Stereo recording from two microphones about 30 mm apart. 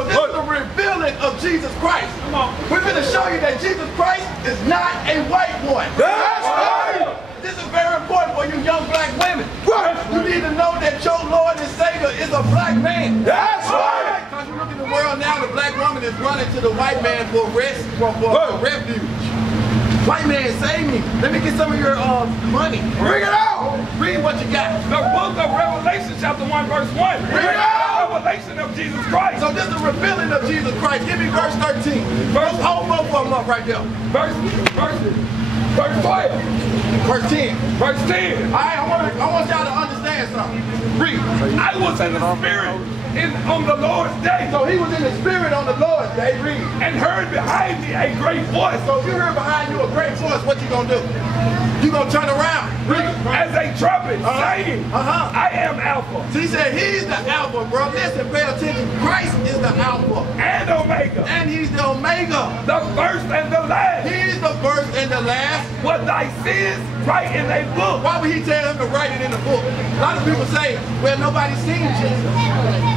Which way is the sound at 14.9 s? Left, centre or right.
Centre.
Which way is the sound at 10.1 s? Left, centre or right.
Centre.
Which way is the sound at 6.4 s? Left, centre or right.
Centre.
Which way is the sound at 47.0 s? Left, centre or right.
Right.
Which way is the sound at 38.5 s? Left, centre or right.
Right.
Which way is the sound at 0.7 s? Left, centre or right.
Centre.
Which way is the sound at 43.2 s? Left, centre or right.
Centre.